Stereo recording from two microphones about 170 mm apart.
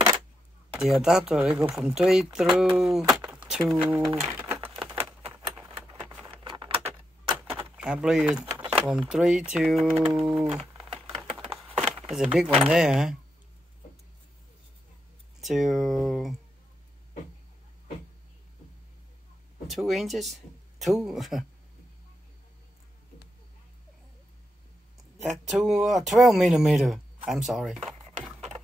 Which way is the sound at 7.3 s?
10° right (ahead or behind).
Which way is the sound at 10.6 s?
30° right (ahead or behind).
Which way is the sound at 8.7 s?
5° right (ahead or behind).